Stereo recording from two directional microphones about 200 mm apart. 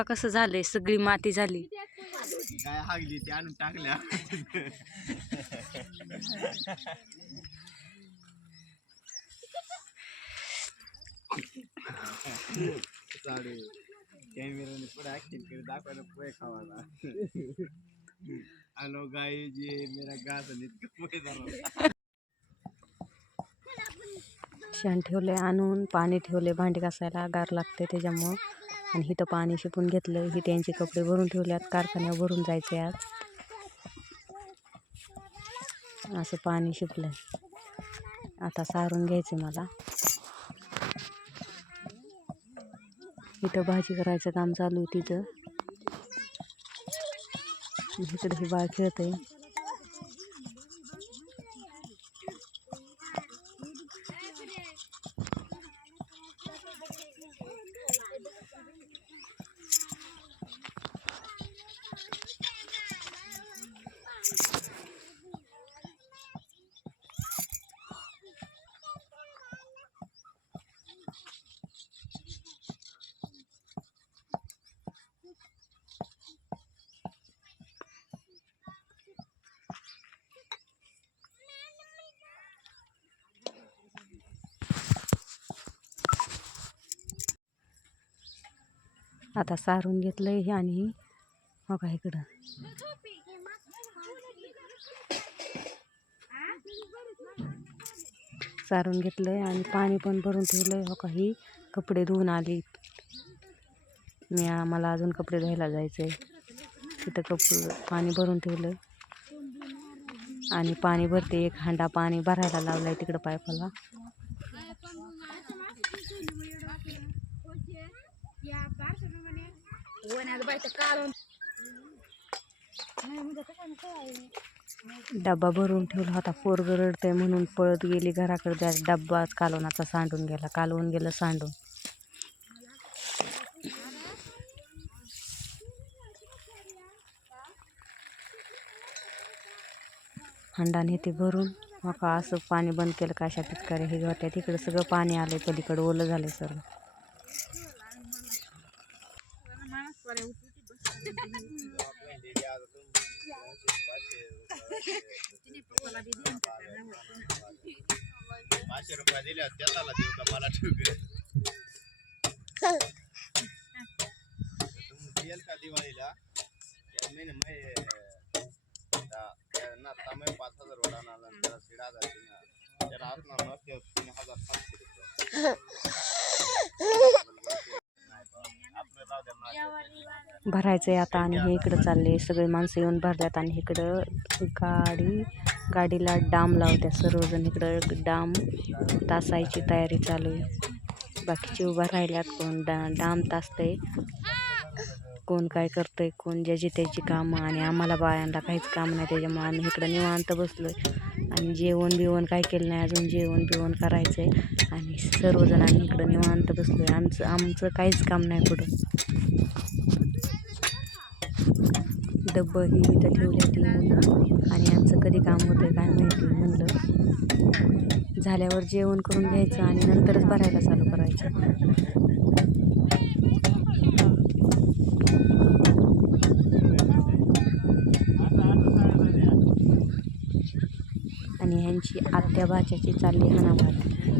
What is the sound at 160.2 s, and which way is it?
Speech, 40° right (ahead or behind).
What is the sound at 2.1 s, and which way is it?
Keys jangling, 40° left (ahead or behind).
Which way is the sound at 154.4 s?
45° right (ahead or behind).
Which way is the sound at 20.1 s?
50° left (ahead or behind).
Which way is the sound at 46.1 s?
30° left (ahead or behind).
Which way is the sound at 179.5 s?
60° right (ahead or behind).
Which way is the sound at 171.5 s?
20° left (ahead or behind).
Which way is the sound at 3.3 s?
30° right (ahead or behind).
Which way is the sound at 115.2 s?
30° left (ahead or behind).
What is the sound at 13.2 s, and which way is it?
Speech, 40° left (ahead or behind).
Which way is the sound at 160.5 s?
60° right (ahead or behind).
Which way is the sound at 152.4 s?
40° left (ahead or behind).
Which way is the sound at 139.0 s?
50° right (ahead or behind).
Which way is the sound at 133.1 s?
40° right (ahead or behind).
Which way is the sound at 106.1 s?
65° right (ahead or behind).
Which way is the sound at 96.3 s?
45° right (ahead or behind).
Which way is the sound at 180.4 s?
5° left (ahead or behind).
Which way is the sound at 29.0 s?
Centre (ahead or behind).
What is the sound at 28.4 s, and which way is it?
Children playing, 65° right (ahead or behind).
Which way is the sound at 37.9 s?
5° right (ahead or behind).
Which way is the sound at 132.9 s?
30° right (ahead or behind).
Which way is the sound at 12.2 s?
35° left (ahead or behind).